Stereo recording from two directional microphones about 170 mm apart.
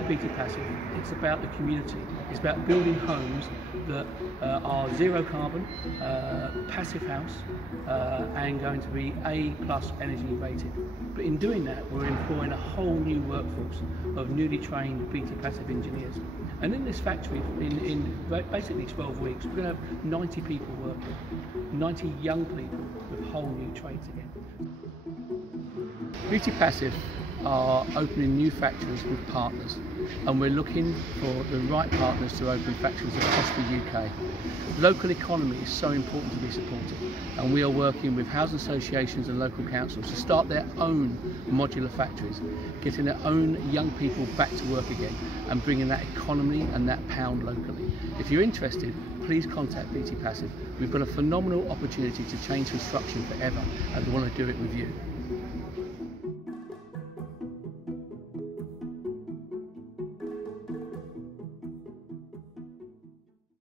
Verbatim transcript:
Beatty Passive, it's about the community. It's about building homes that uh, are zero carbon, uh, passive house, uh, and going to be A plus energy rated. But in doing that, we're employing a whole new workforce of newly trained Beatty Passive engineers. And in this factory, in, in basically twelve weeks, we're going to have ninety people working, ninety young people with whole new trades again. Beatty Passive are opening new factories with partners, and we're looking for the right partners to open factories across the U K. Local economy is so important to be supported, and we are working with housing associations and local councils to start their own modular factories, getting their own young people back to work again and bringing that economy and that pound locally. If you're interested, please contact Beatty Passive. We've got a phenomenal opportunity to change construction forever, and we want to do it with you.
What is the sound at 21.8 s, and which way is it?
Speech, 10° right (ahead or behind).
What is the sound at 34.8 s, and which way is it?
Speech, 15° right (ahead or behind).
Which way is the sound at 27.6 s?
25° right (ahead or behind).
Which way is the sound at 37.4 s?
20° right (ahead or behind).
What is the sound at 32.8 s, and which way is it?
Speech, 20° right (ahead or behind).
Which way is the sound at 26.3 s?
10° right (ahead or behind).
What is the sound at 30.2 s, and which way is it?
Speech, 20° right (ahead or behind).